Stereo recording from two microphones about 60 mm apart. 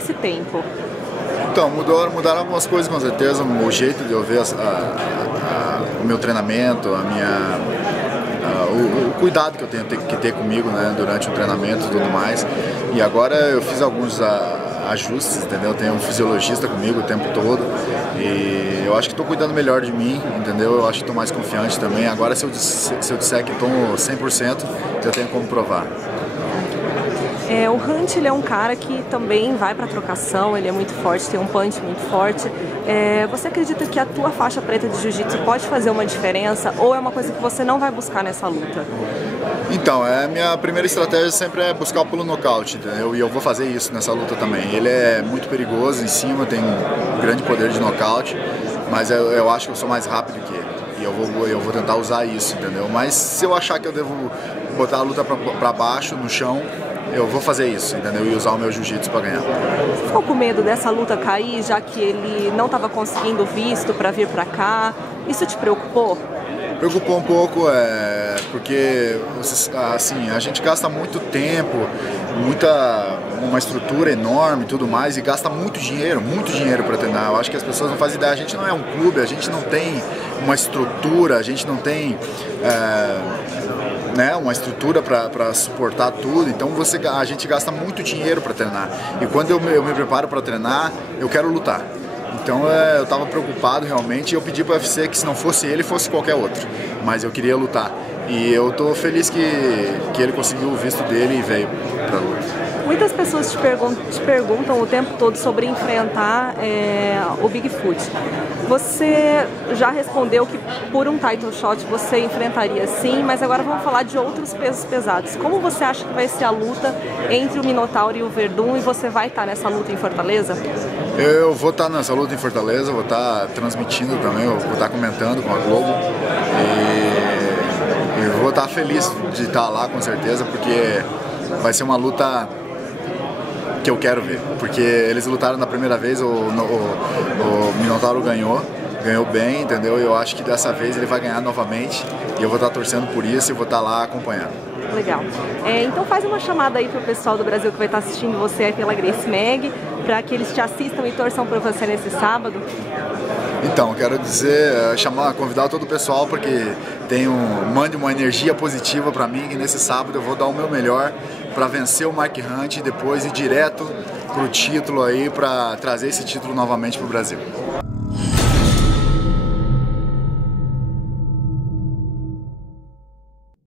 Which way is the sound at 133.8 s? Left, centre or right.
Centre.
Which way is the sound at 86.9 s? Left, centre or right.
Centre.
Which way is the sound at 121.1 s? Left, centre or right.
Centre.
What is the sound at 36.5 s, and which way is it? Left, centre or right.
A woman's voice, centre.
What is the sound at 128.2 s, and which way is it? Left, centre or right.
Speech, centre.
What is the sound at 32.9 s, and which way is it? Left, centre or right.
A woman's voice, centre.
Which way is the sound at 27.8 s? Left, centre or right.
Centre.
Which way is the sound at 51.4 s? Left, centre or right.
Centre.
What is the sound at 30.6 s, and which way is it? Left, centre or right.
Speech, centre.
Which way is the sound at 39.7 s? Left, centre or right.
Centre.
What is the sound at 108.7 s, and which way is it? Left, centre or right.
A woman's voice, centre.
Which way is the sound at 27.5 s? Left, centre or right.
Centre.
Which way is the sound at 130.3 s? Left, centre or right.
Centre.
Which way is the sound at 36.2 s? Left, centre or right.
Centre.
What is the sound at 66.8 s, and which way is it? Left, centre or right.
Speech, centre.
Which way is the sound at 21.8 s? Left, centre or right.
Centre.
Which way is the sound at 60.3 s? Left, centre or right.
Centre.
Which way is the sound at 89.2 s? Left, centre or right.
Centre.